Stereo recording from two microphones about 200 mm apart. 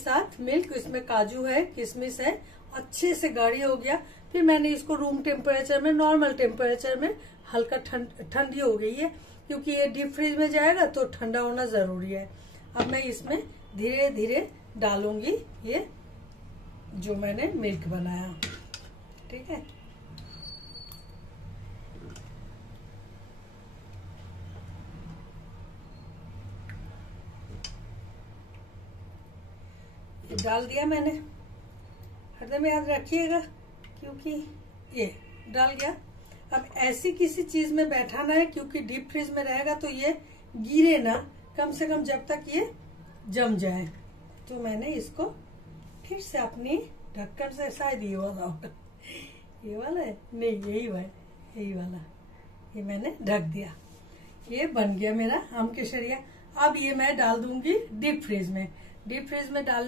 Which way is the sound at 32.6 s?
30° right (ahead or behind).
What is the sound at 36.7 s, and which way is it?
A woman's voice, 25° right (ahead or behind).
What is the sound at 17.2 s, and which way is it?
A woman's voice, 30° right (ahead or behind).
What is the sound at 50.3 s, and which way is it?
A woman's voice, 25° right (ahead or behind).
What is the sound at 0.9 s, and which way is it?
A woman's voice, 25° right (ahead or behind).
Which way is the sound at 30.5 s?
30° right (ahead or behind).